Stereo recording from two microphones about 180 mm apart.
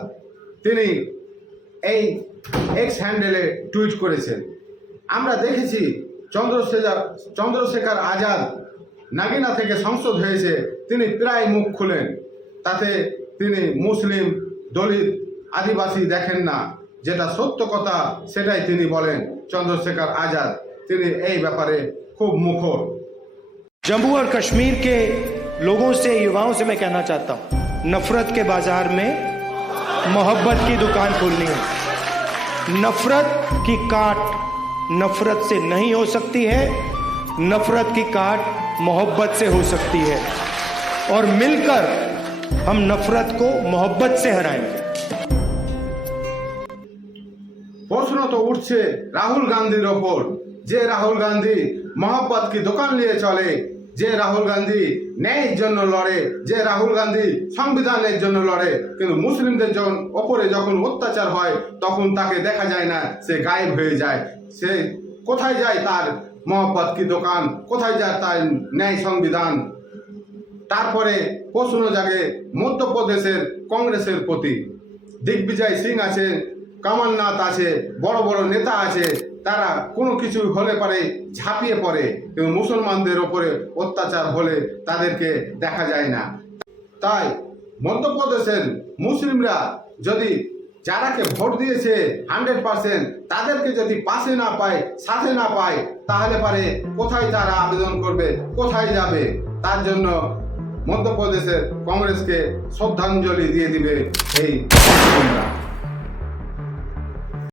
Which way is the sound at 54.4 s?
20° right (ahead or behind).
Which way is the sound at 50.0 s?
Centre (ahead or behind).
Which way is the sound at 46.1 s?
Centre (ahead or behind).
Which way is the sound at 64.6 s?
20° right (ahead or behind).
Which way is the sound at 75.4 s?
20° right (ahead or behind).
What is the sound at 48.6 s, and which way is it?
A man's voice, 15° right (ahead or behind).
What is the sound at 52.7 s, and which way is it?
A man's voice, 20° right (ahead or behind).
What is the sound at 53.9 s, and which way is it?
A man's voice, centre (ahead or behind).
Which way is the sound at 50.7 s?
20° right (ahead or behind).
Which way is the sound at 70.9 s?
20° right (ahead or behind).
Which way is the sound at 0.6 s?
15° right (ahead or behind).